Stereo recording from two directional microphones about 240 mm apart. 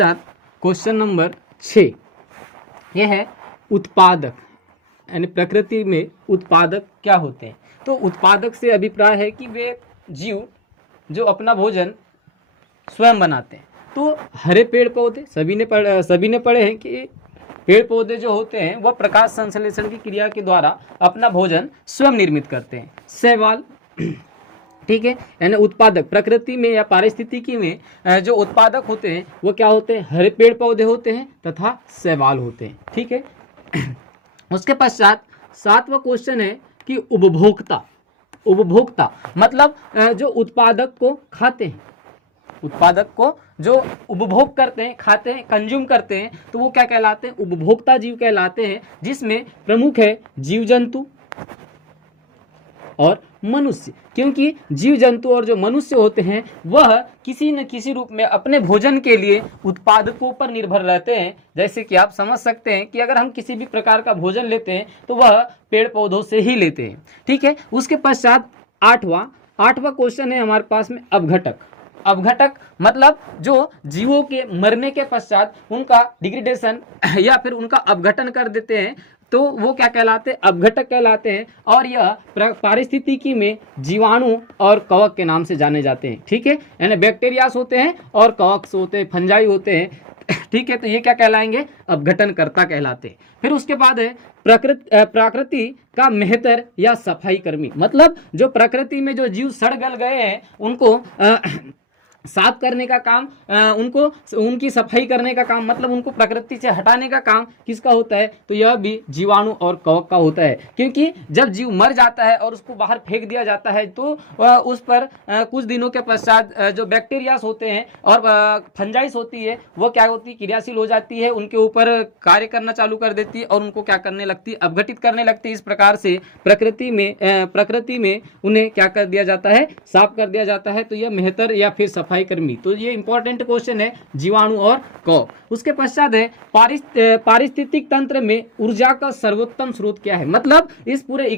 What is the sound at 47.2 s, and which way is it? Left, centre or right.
Speech, left.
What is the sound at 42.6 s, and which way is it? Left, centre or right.
Speech, left.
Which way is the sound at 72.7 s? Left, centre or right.
Left.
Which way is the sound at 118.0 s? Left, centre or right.
Left.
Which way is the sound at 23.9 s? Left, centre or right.
Left.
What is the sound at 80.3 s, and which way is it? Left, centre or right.
Speech, left.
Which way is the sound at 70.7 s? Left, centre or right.
Left.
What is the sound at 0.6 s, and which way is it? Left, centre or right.
Speech, left.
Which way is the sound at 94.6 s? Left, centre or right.
Left.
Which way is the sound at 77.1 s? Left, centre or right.
Left.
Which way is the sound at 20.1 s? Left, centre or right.
Left.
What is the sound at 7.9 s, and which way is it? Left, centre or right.
Speech, left.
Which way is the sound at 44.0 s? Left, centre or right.
Left.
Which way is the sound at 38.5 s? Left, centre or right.
Left.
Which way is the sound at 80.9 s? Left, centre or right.
Left.